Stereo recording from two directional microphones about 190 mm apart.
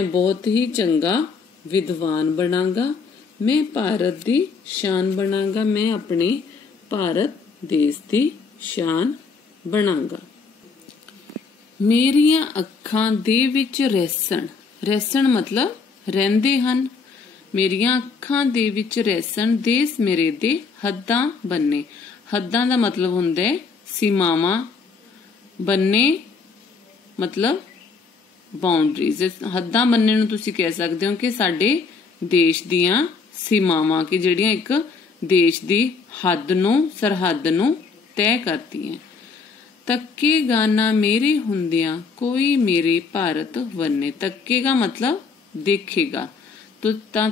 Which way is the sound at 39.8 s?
5° left (ahead or behind).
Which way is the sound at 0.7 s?
20° left (ahead or behind).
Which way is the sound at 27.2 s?
10° left (ahead or behind).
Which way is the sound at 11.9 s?
10° left (ahead or behind).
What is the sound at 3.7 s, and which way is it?
Speech, 10° left (ahead or behind).